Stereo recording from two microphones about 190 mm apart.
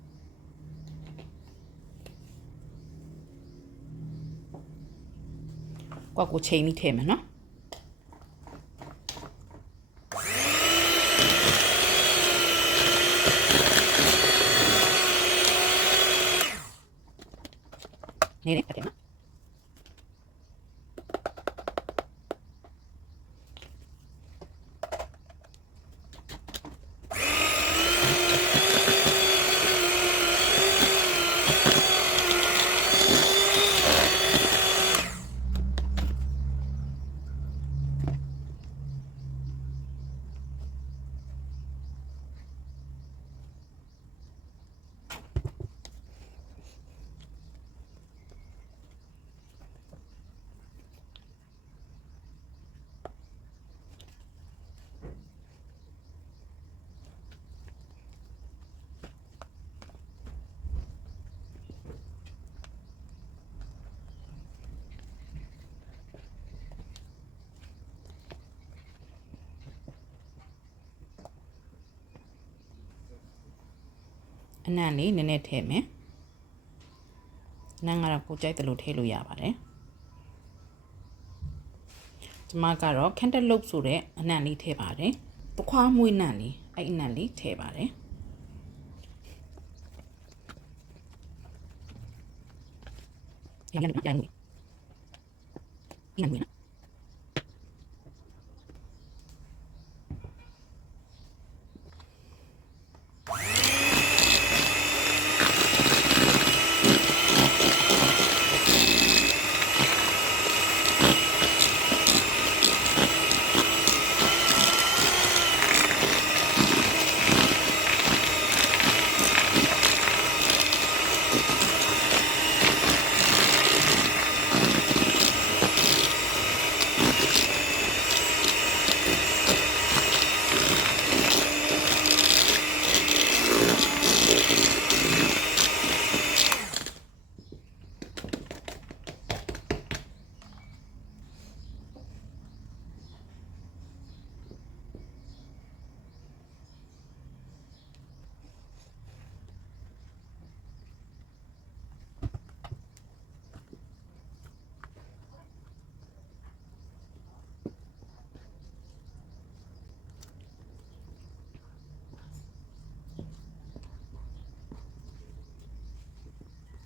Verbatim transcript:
ကွက်ကိုချိန်ပြီးထည့်မယ်နော်နေနေအဲ့ဒါအနံ့လေးနည်းနည်းထည့်မယ်အနံ့ကတော့ကိုကြိုက်တယ်လို့ထည့်လို့ရပါတယ်ကျမကတော့ cantaloupe ဆိုတဲ့အနံ့လေးထည့်ပါတယ်ပခွားမွေးနံ့လေးအဲ့အနံ့လေးထည့်ပါတယ်ရမ်းရမ်းရမ်းဒီနံ့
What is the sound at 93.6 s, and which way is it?
Speech, 50° right (ahead or behind).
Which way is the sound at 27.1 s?
10° right (ahead or behind).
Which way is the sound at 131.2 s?
5° right (ahead or behind).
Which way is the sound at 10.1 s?
10° right (ahead or behind).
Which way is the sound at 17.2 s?
15° right (ahead or behind).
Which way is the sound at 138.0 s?
5° right (ahead or behind).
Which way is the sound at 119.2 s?
5° right (ahead or behind).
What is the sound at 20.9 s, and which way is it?
Music, 5° right (ahead or behind).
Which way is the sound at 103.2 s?
5° right (ahead or behind).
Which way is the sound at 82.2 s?
40° right (ahead or behind).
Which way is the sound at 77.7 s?
40° right (ahead or behind).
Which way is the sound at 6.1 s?
35° right (ahead or behind).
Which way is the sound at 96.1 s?
45° right (ahead or behind).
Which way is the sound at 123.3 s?
10° right (ahead or behind).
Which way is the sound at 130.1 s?
5° right (ahead or behind).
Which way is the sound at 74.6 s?
40° right (ahead or behind).